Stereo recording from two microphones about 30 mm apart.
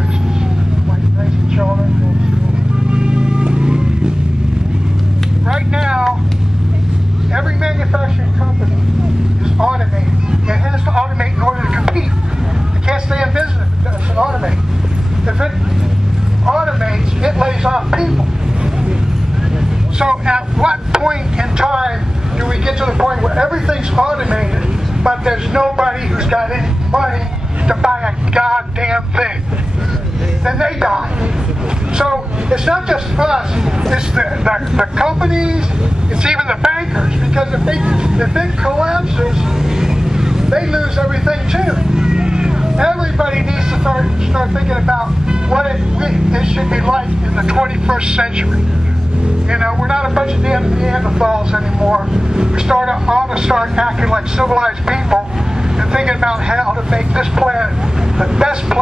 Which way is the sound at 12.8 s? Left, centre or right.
Right.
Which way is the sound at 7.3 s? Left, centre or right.
Right.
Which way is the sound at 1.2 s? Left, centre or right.
Right.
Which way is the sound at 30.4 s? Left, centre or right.
Right.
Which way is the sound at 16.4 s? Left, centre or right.
Centre.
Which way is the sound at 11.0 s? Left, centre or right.
Right.